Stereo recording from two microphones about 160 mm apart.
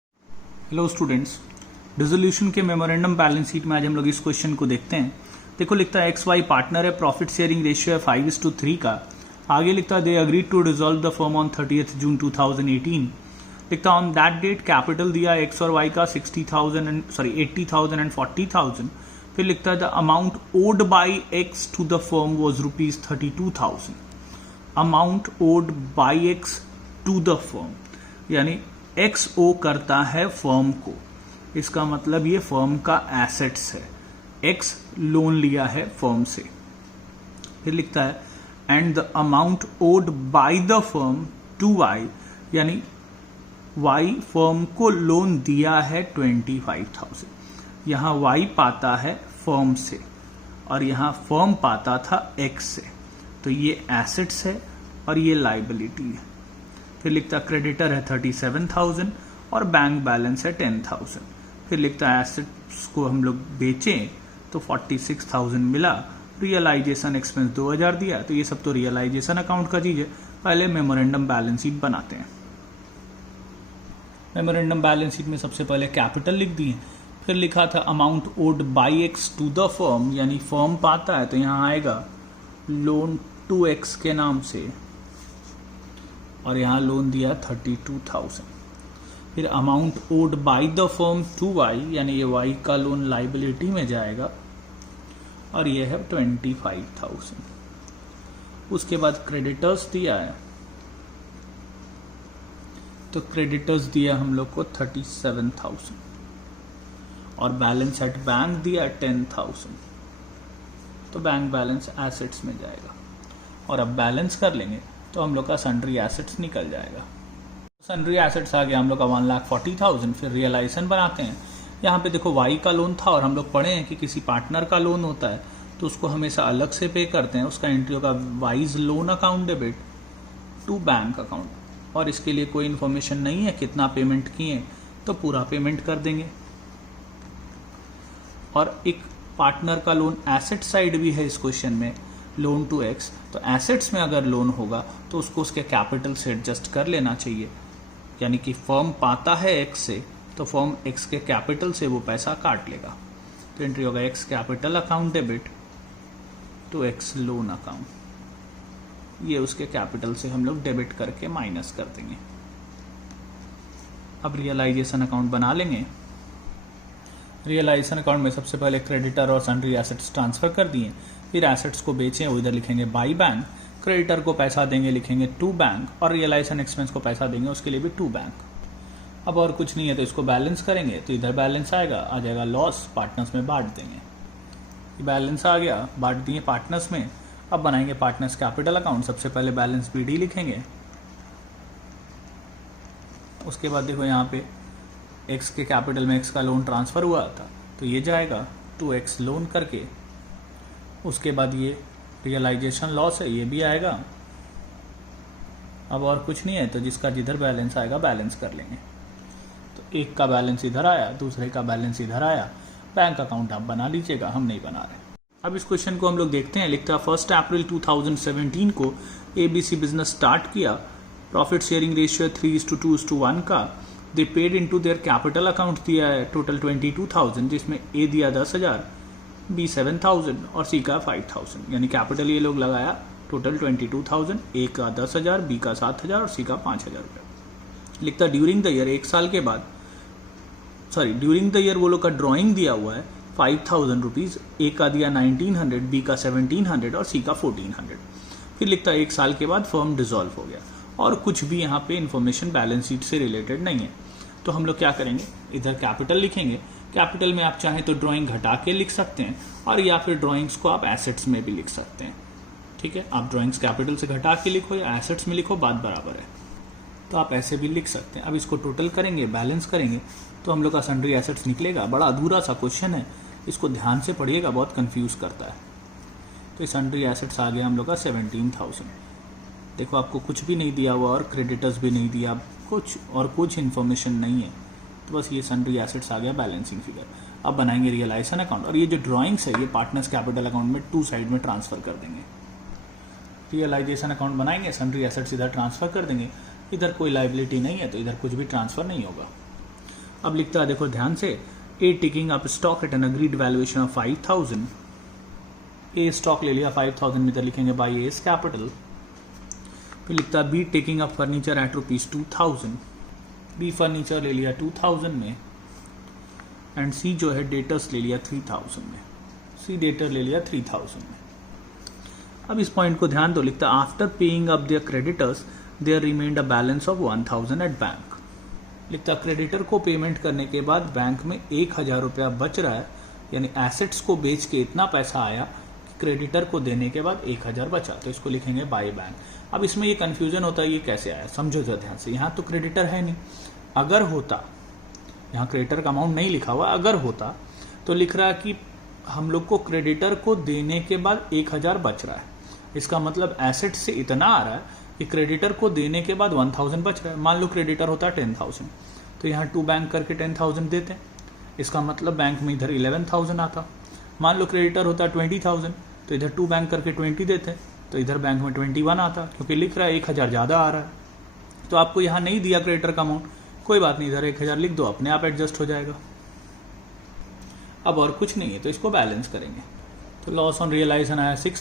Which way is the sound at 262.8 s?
45° right (ahead or behind).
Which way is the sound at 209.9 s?
35° right (ahead or behind).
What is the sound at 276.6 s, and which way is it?
Speech, 40° right (ahead or behind).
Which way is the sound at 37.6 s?
20° right (ahead or behind).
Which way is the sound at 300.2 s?
35° right (ahead or behind).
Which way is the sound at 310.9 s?
35° right (ahead or behind).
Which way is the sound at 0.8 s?
30° right (ahead or behind).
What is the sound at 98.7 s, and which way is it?
Speech, 35° right (ahead or behind).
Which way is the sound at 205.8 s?
40° right (ahead or behind).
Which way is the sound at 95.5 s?
45° right (ahead or behind).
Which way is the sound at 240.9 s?
30° right (ahead or behind).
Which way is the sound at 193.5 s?
30° right (ahead or behind).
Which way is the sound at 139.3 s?
35° right (ahead or behind).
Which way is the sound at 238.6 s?
30° right (ahead or behind).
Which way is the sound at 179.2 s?
40° right (ahead or behind).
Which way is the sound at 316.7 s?
35° right (ahead or behind).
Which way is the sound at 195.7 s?
30° right (ahead or behind).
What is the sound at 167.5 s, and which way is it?
Speech, 40° right (ahead or behind).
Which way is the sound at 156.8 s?
30° right (ahead or behind).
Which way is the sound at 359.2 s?
30° right (ahead or behind).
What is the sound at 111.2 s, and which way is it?
Speech, 30° right (ahead or behind).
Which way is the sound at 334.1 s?
40° right (ahead or behind).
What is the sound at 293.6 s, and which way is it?
Speech, 45° right (ahead or behind).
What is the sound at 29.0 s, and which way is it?
Speech, 15° right (ahead or behind).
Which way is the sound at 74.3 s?
40° right (ahead or behind).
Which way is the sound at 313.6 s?
50° right (ahead or behind).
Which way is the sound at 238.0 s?
30° right (ahead or behind).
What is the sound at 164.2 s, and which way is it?
Speech, 30° right (ahead or behind).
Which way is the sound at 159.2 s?
30° right (ahead or behind).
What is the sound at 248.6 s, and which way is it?
Speech, 30° right (ahead or behind).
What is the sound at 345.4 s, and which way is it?
A man's voice, 35° right (ahead or behind).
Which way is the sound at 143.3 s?
30° right (ahead or behind).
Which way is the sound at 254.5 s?
30° right (ahead or behind).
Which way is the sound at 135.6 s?
30° right (ahead or behind).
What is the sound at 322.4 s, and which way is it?
Speech, 30° right (ahead or behind).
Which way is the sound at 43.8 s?
15° right (ahead or behind).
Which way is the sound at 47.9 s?
20° right (ahead or behind).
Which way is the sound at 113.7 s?
35° right (ahead or behind).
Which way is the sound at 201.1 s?
35° right (ahead or behind).